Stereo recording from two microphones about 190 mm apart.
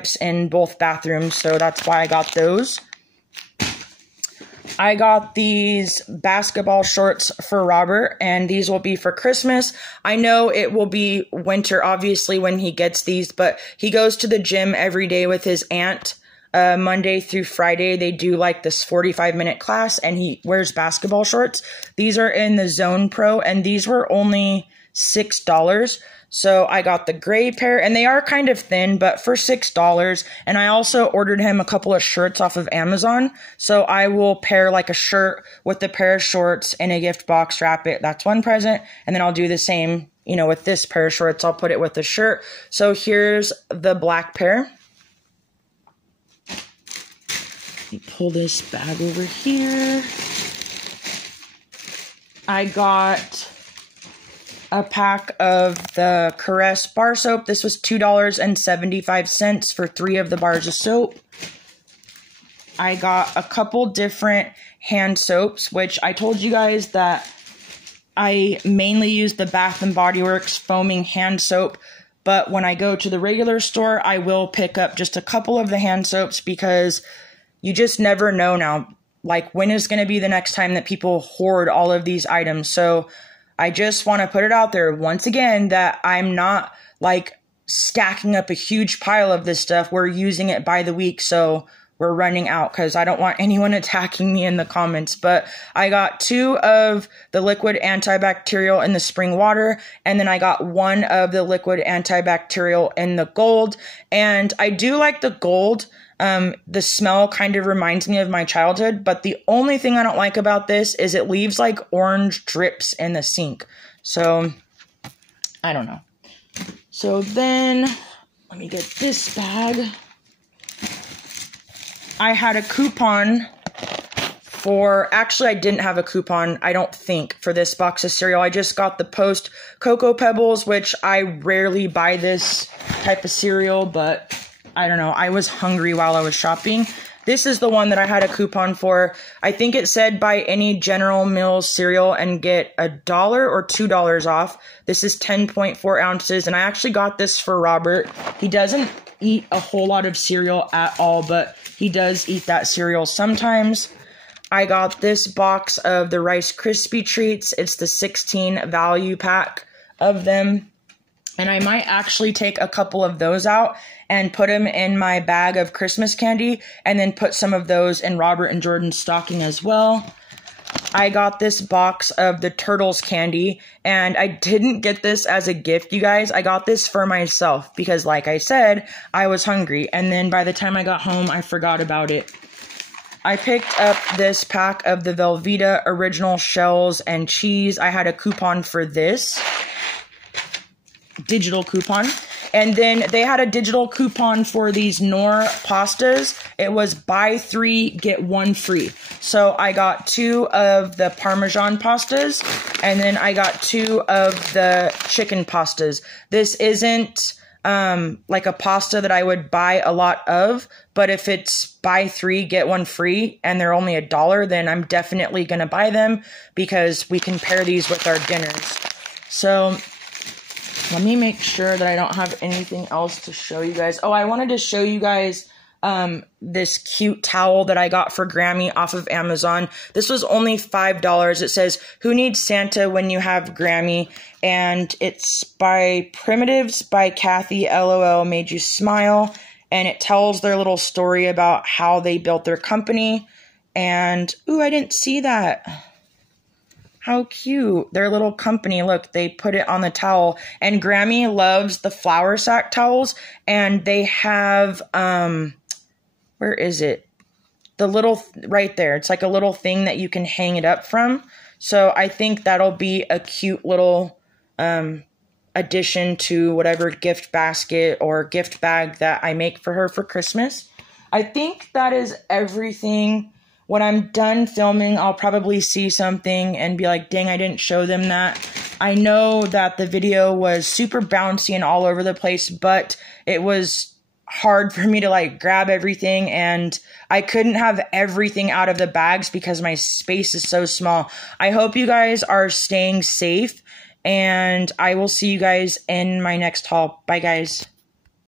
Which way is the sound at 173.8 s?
5° left (ahead or behind).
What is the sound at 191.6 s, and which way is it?
Speech, 65° left (ahead or behind).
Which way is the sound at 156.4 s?
60° left (ahead or behind).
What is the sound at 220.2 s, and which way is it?
Crumpling, 60° left (ahead or behind).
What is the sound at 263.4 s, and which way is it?
Speech, centre (ahead or behind).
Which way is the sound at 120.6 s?
65° left (ahead or behind).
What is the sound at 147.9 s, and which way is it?
Speech, 25° left (ahead or behind).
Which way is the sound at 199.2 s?
20° left (ahead or behind).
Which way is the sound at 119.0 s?
35° left (ahead or behind).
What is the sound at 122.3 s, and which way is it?
Speech, 15° left (ahead or behind).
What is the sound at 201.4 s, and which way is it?
Speech, 20° left (ahead or behind).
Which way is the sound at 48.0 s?
40° left (ahead or behind).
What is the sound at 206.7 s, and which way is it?
Speech, 55° left (ahead or behind).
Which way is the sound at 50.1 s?
55° left (ahead or behind).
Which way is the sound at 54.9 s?
15° left (ahead or behind).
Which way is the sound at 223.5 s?
15° left (ahead or behind).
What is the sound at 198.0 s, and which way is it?
Speech, 40° left (ahead or behind).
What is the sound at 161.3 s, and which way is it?
Speech, 30° left (ahead or behind).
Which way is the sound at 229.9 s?
5° left (ahead or behind).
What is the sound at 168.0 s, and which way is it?
Speech, 20° left (ahead or behind).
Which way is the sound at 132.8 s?
80° left.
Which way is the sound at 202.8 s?
5° left (ahead or behind).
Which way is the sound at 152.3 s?
15° left (ahead or behind).